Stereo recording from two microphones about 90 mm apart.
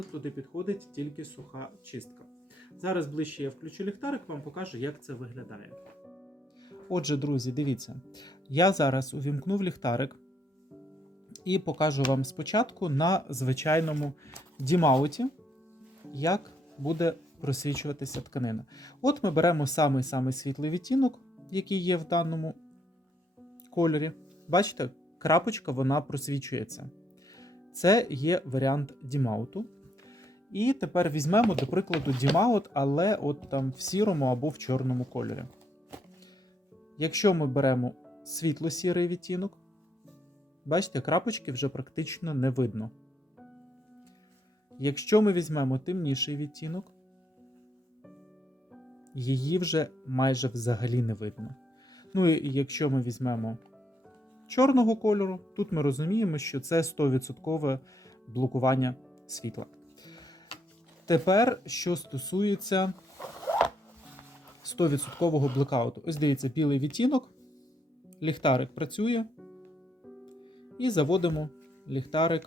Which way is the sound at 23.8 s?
45° left (ahead or behind).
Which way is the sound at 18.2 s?
40° left (ahead or behind).